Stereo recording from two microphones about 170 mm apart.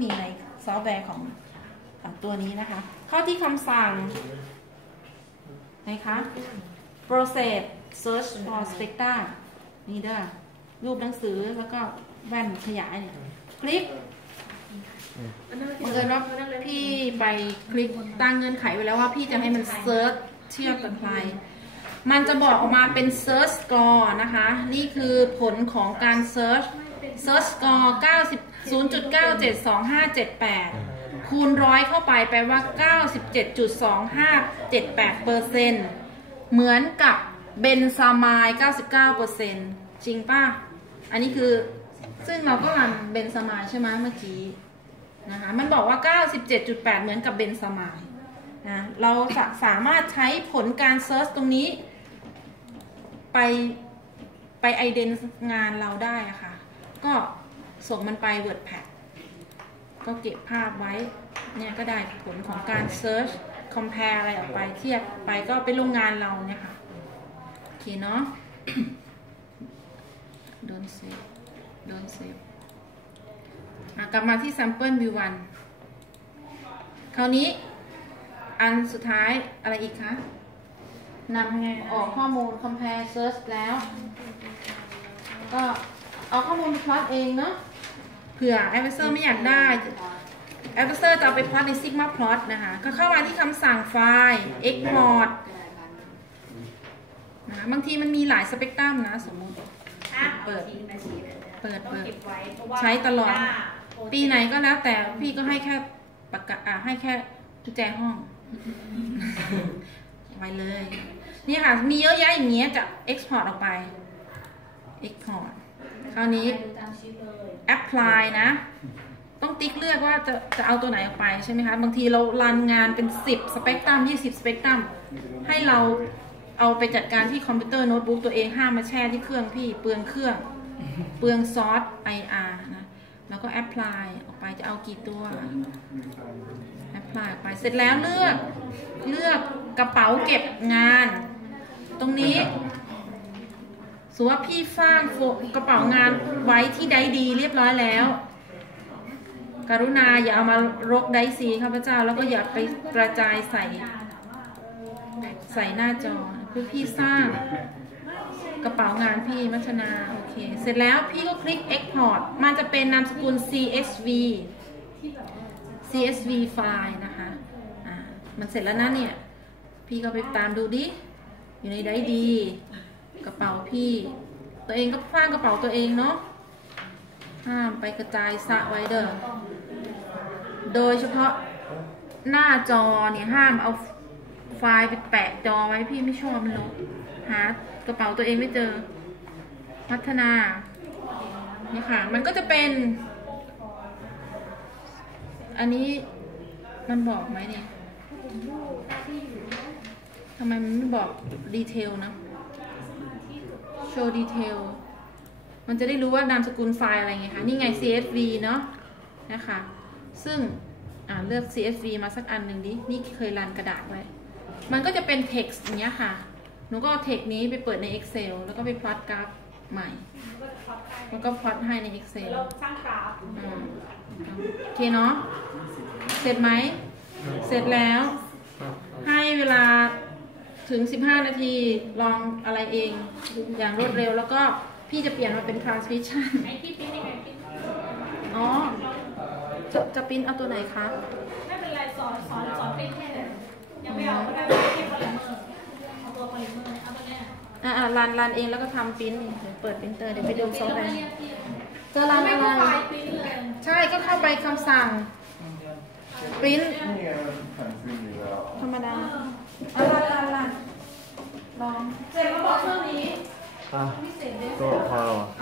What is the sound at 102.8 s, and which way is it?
A woman's voice, 70° left (ahead or behind).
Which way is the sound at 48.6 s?
50° left (ahead or behind).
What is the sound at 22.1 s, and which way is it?
A woman's voice, 70° left (ahead or behind).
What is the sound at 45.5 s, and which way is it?
A woman's voice, 70° left (ahead or behind).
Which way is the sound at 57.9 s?
70° left (ahead or behind).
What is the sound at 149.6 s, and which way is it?
A woman's voice, 70° left (ahead or behind).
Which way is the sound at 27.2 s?
70° left (ahead or behind).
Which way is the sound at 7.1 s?
40° left (ahead or behind).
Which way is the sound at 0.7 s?
50° left (ahead or behind).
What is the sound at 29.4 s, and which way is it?
A woman's voice, 70° left (ahead or behind).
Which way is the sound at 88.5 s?
70° left (ahead or behind).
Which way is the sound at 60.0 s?
65° left (ahead or behind).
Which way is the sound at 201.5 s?
70° left (ahead or behind).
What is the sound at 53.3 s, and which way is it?
A woman's voice, 70° left (ahead or behind).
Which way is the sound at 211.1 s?
60° left (ahead or behind).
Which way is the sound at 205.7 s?
65° left (ahead or behind).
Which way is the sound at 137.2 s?
70° left (ahead or behind).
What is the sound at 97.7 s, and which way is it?
A woman's voice, 70° left (ahead or behind).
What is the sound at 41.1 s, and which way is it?
A woman's voice, 70° left (ahead or behind).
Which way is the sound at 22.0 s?
70° left (ahead or behind).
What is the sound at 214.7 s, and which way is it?
A woman's voice, 65° left (ahead or behind).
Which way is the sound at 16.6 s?
55° left (ahead or behind).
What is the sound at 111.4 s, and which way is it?
A woman's voice, 70° left (ahead or behind).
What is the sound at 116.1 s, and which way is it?
A woman's voice, 70° left (ahead or behind).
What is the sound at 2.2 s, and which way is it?
A woman's voice, 45° left (ahead or behind).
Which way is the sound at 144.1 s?
75° left (ahead or behind).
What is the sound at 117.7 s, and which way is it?
A woman's voice, 65° left (ahead or behind).